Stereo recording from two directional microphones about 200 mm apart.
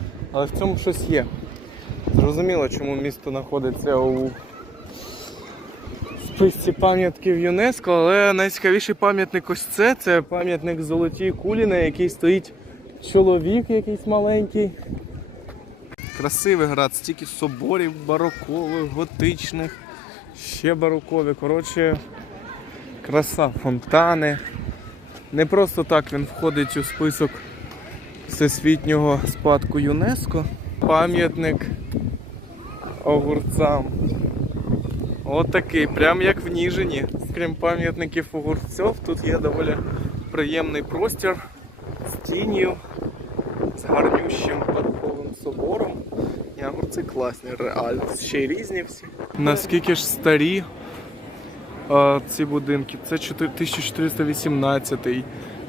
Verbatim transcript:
Але в цьому щось є. Зрозуміло, чому місто знаходиться у списці пам'ятків ЮНЕСКО, але найцікавіший пам'ятник ось це, це пам'ятник Золотій Кулі, на якій стоїть чоловік якийсь маленький. Красивий град, стільки соборів барокових, готичних, ще барокові. Коротше, краса, фонтани. Не просто так він входить у список всесвітнього спадку ЮНЕСКО. Пам'ятник огурцям. Отакий, прям як в Ніжині. Крім пам'ятників огурців, тут є доволі приємний простір з тінню, з гарнющим парковим собором. І огурці класні, реально. Ще й різні всі. Наскільки ж старі а, ці будинки? Це тисяча чотириста вісімнадцятий,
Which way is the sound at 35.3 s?
Centre (ahead or behind).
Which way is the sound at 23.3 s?
10° left (ahead or behind).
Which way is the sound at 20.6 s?
20° left (ahead or behind).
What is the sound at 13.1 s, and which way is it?
Speech, 25° left (ahead or behind).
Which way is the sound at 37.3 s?
Centre (ahead or behind).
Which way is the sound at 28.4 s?
5° left (ahead or behind).